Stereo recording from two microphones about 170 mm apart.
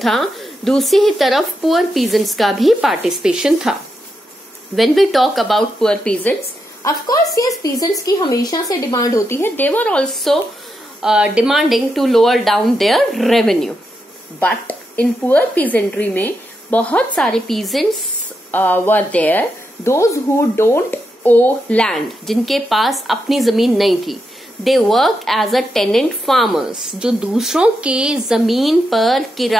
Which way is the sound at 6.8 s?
20° left (ahead or behind).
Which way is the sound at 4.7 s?
Centre (ahead or behind).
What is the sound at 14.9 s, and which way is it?
A woman's voice, 10° left (ahead or behind).